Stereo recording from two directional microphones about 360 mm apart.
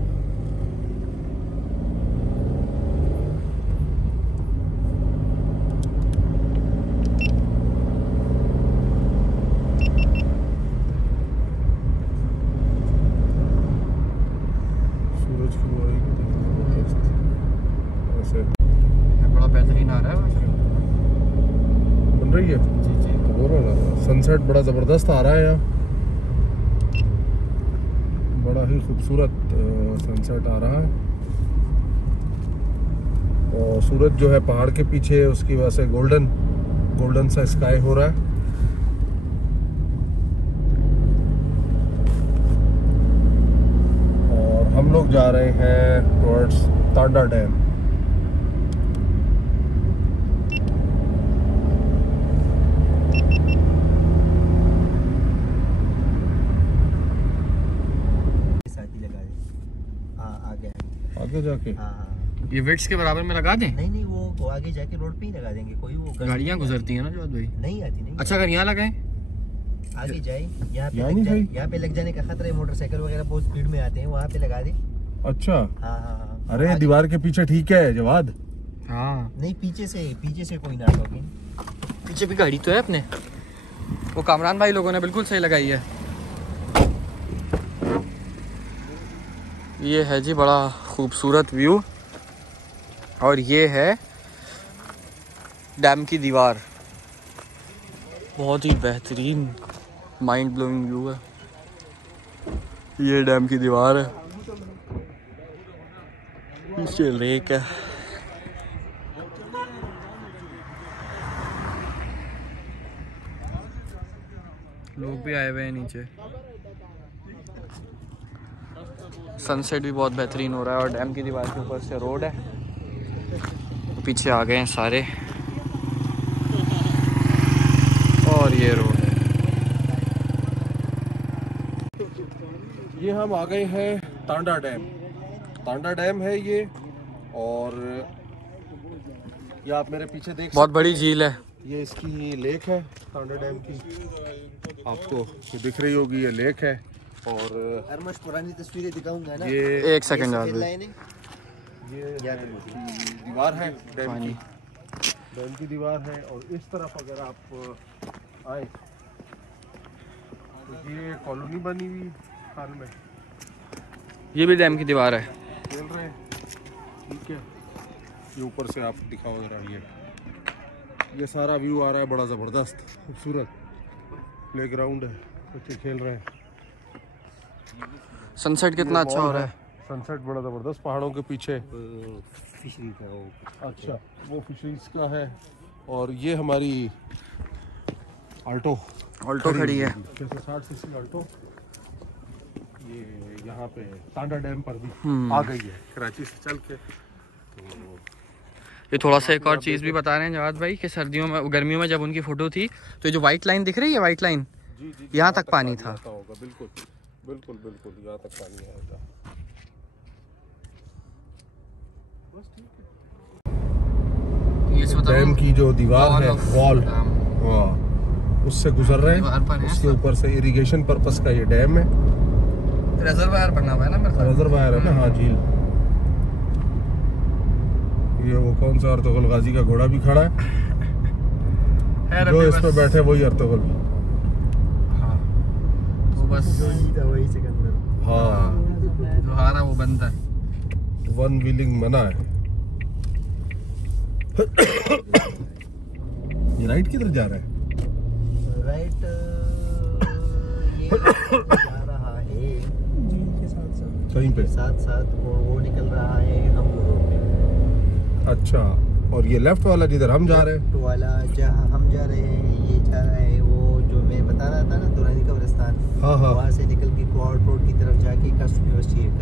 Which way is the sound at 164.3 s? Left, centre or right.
Centre.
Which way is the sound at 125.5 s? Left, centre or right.
Centre.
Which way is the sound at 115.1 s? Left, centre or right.
Centre.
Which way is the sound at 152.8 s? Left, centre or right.
Centre.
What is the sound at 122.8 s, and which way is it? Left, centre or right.
Vehicle, right.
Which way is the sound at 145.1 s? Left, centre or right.
Right.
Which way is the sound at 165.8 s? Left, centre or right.
Centre.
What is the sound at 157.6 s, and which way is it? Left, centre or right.
Vehicle, centre.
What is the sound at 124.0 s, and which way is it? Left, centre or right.
Speech, centre.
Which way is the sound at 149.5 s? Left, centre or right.
Right.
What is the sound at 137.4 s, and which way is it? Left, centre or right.
Speech, centre.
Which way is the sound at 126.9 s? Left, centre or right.
Centre.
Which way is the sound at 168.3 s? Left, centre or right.
Centre.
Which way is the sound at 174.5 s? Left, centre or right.
Left.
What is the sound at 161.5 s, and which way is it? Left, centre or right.
Speech, centre.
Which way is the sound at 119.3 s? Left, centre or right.
Centre.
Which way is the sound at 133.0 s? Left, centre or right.
Centre.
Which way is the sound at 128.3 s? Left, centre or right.
Centre.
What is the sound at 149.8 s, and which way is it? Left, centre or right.
Speech, centre.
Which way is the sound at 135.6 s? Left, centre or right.
Centre.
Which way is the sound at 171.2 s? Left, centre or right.
Left.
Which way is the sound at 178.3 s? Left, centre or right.
Centre.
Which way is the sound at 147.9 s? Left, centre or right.
Centre.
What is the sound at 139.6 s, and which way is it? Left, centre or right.
Speech, centre.